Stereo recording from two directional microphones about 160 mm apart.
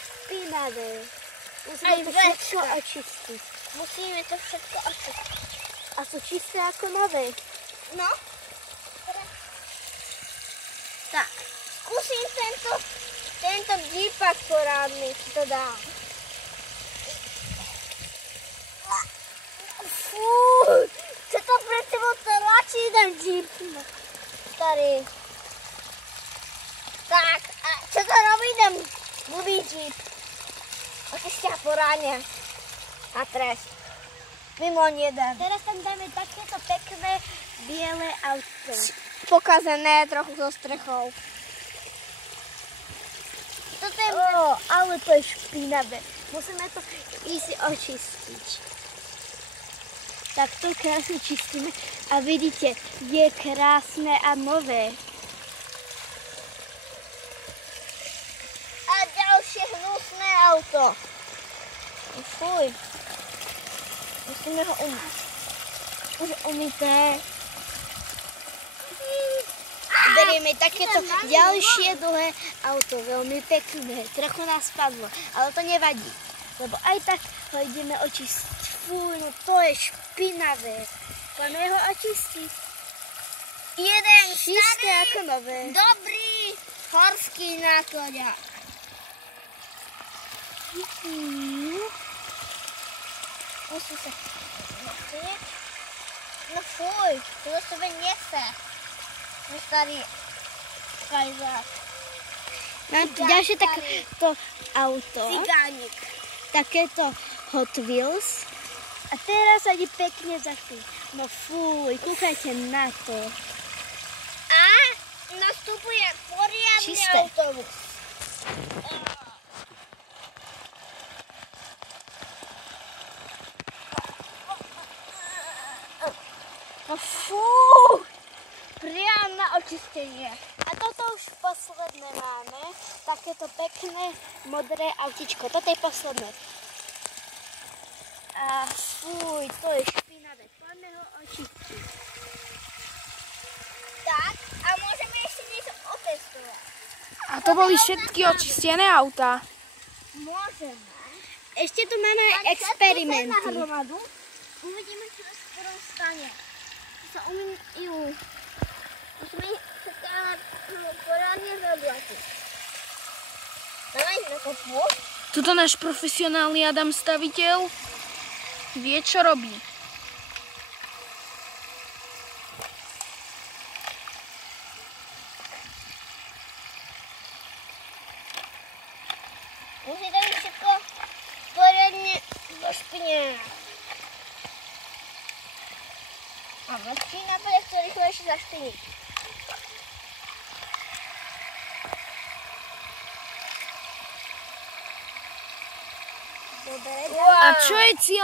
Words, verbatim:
Spinamy. Musimy to wszystko oczyścić. Musimy to wszystko oczyścić. A to czyste jako nowe. No. Tak. Skúsim tento, tento dípak porádny, si to dám. Fú, čo to pre teba tlačí ten díp? Starý. Tak, a čo to robí ten blbý díp? Očistia porádne. A trest. Mimo jeden. Teraz tam dáme takéto pekné biele auto. Pokazené, trochu so strechou. Toto je... Oh, ale to je špinavé. Musíme to ísť očistiť. Tak to krásne čistíme a vidíte, je krásne a nové. A ďalšie hnusné auto. Fuj. Musíme ho umyť. Už umyté. Berieme takéto ďalšie dlhé auto, veľmi pekné, trochu nás spadlo, ale to nevadí, lebo aj tak ho ideme očistiť. Fúj, no to je špinavé. Poďme ho očistiť. Jeden čisté ako nové. Dobrý horský nákladiak. Musí sa... No fuj, to do sebe nechce. Starý kajzák. Mám tu ďalšie takéto auto. Cigánik. Takéto Hot Wheels. A teraz sa ide pekne zachvíť. No fúj, kúkajte na to. A nastupuje poriadny čisté autobus. No fúj. Priam na očistenie. A toto už posledné máme. Takéto pekné modré autičko. Toto je posledné. A fuj, to je špinavé. Poďme ho očistiť. Tak, a môžeme ešte niečo otestovať. A to boli všetky očistené autá. Môžeme. Ešte tu máme experimenty. Uvidíme, čo sa skoro stane. Sa umýjú. Musíme ich porádne zablačiť. Dávaj na kopu. Tuto náš profesionálny Adam staviteľ vie, čo robí. Musí to byť všetko poriadne zašpinené. A začína bude to rýchlejšie zašpiniť. A čo je cieľ?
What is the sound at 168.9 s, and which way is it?
Speech, 15° left (ahead or behind).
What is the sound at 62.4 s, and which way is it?
Speech, 40° left (ahead or behind).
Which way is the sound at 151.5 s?
90° left.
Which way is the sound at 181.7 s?
85° left.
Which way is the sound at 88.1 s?
60° left (ahead or behind).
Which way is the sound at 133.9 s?
35° left (ahead or behind).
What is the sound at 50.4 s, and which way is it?
Speech, 50° right (ahead or behind).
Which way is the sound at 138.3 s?
55° left (ahead or behind).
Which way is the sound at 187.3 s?
65° left (ahead or behind).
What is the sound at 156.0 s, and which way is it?
Speech, 90° left.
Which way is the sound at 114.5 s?
90° left.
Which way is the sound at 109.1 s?
90° left.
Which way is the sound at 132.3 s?
30° left (ahead or behind).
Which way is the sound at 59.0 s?
50° left (ahead or behind).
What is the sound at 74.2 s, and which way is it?
Speech, 50° left (ahead or behind).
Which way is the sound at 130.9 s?
25° left (ahead or behind).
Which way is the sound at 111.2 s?
90° left.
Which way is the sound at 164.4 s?
20° left (ahead or behind).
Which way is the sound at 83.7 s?
70° left (ahead or behind).